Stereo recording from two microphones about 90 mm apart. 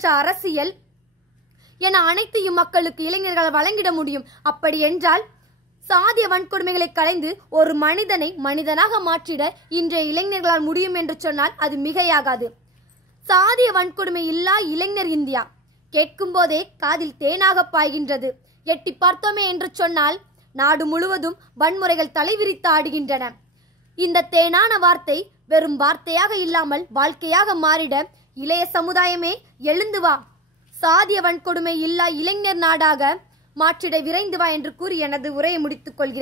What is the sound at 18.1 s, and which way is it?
A woman's voice, 40° right (ahead or behind).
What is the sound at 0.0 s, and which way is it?
A woman's voice, 35° right (ahead or behind).